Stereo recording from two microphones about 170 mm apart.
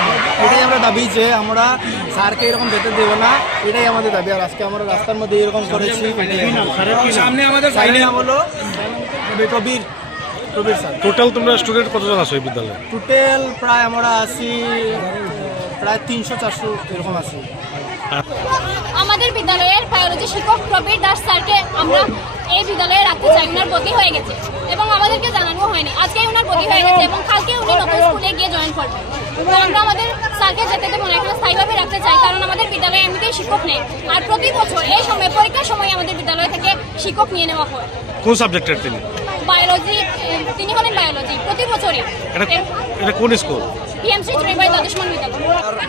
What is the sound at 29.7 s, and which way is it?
Chatter, 25° right (ahead or behind).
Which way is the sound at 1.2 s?
30° right (ahead or behind).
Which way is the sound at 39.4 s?
30° right (ahead or behind).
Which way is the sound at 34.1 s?
25° right (ahead or behind).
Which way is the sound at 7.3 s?
90° right.